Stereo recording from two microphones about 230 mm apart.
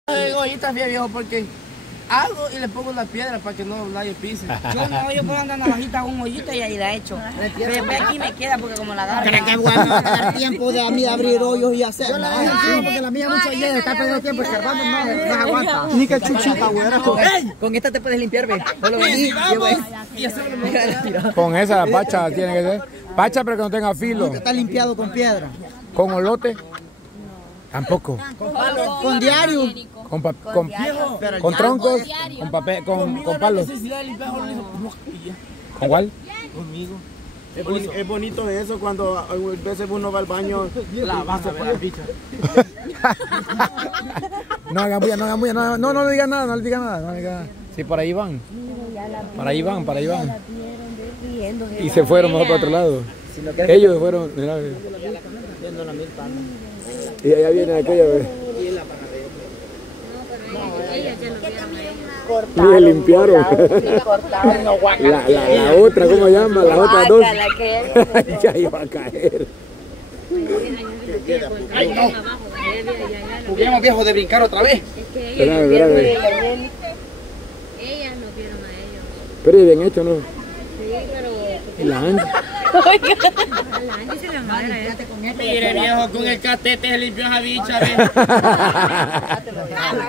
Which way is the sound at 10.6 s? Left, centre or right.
Left.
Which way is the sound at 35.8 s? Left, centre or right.
Left.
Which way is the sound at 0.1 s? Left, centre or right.
Left.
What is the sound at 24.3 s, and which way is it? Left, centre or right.
Speech, left.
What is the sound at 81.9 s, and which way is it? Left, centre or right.
Speech, centre.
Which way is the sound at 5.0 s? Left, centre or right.
Right.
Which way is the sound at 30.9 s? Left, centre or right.
Left.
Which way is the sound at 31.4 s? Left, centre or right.
Centre.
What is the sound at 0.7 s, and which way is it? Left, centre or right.
Speech, centre.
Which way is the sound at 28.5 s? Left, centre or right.
Left.